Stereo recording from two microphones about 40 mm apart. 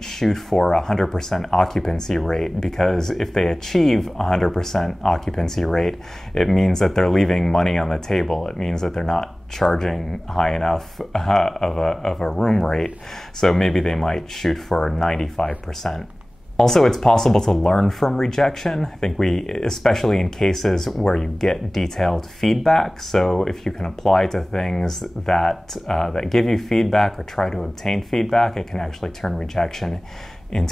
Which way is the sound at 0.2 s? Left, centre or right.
Centre.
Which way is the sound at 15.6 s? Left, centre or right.
Centre.